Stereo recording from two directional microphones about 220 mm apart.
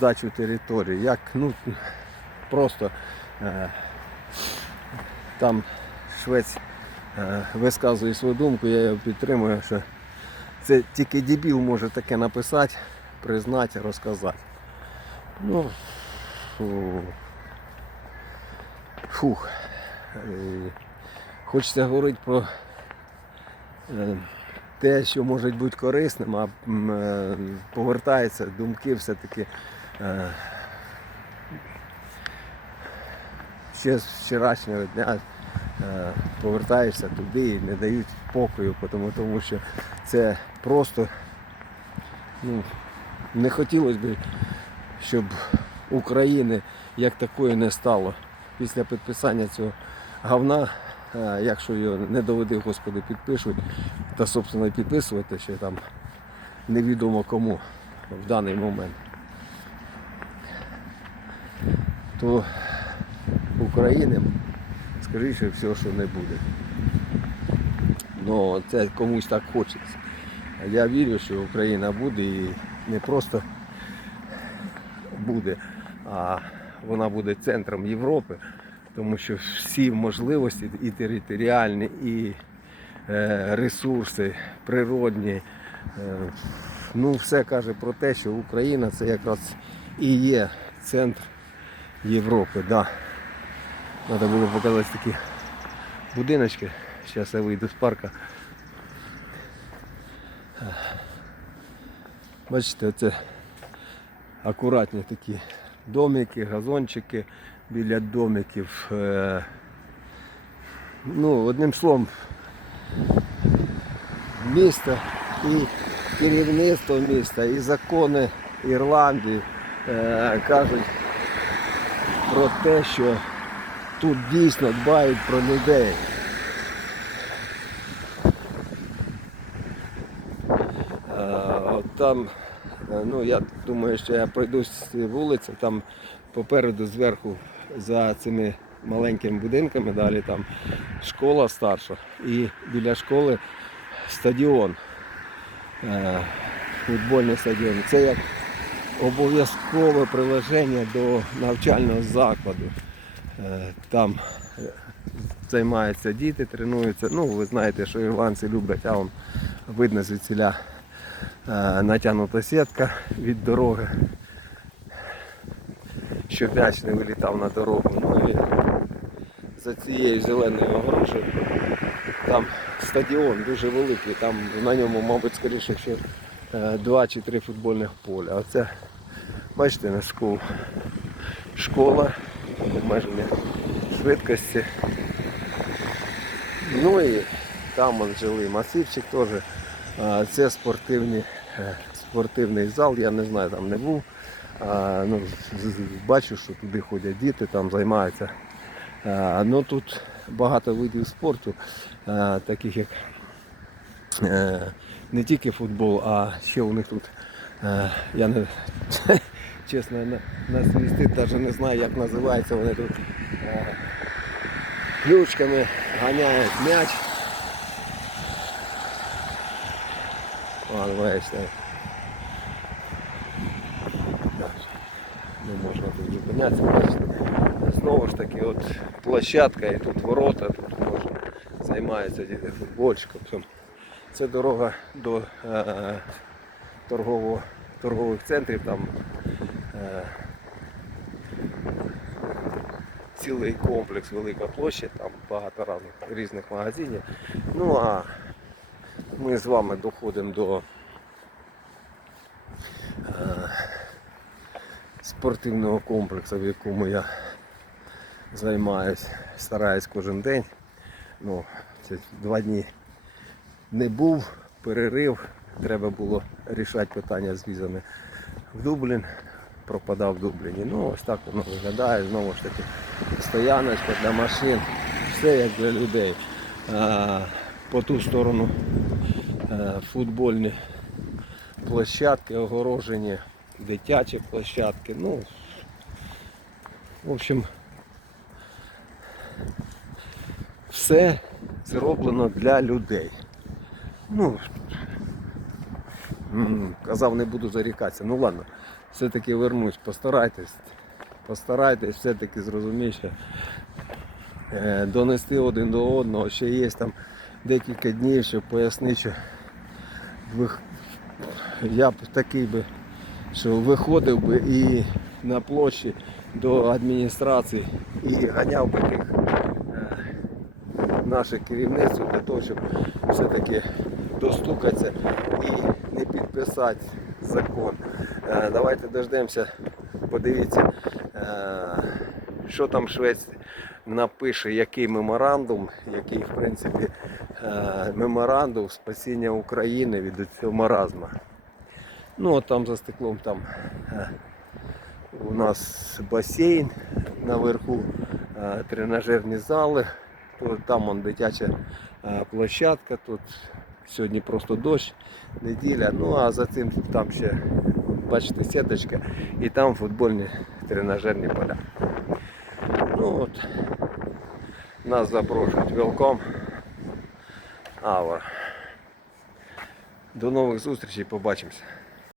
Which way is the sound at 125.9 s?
50° right (ahead or behind).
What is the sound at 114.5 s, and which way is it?
Speech, 20° right (ahead or behind).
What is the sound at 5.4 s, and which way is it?
Speech, 20° right (ahead or behind).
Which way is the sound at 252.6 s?
15° right (ahead or behind).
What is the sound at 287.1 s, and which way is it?
Speech, 30° right (ahead or behind).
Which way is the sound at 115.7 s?
50° right (ahead or behind).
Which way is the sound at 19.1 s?
15° right (ahead or behind).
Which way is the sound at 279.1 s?
25° right (ahead or behind).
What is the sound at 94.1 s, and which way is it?
Speech, 15° right (ahead or behind).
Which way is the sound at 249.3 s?
10° right (ahead or behind).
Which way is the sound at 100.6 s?
20° right (ahead or behind).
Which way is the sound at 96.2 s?
5° left (ahead or behind).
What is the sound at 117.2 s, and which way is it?
Speech, 20° right (ahead or behind).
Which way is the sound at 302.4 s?
20° right (ahead or behind).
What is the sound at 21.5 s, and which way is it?
A man's voice, 20° right (ahead or behind).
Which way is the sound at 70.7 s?
20° right (ahead or behind).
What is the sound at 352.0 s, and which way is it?
Speech, 35° right (ahead or behind).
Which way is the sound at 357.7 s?
15° right (ahead or behind).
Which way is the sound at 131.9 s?
25° right (ahead or behind).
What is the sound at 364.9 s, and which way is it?
Speech, 5° right (ahead or behind).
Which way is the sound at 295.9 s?
10° right (ahead or behind).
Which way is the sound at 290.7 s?
25° right (ahead or behind).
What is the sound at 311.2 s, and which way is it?
Speech, 20° right (ahead or behind).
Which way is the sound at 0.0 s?
15° right (ahead or behind).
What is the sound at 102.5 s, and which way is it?
Speech, 20° right (ahead or behind).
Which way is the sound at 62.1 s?
20° right (ahead or behind).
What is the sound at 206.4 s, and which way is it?
Speech, 15° right (ahead or behind).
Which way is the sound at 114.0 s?
15° left (ahead or behind).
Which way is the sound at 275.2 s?
20° right (ahead or behind).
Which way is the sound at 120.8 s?
45° right (ahead or behind).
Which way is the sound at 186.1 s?
50° left (ahead or behind).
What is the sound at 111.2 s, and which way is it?
Speech, 20° right (ahead or behind).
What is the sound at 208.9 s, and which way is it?
Speech, 20° right (ahead or behind).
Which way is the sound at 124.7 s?
Centre (ahead or behind).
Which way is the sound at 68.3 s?
25° right (ahead or behind).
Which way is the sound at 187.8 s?
20° right (ahead or behind).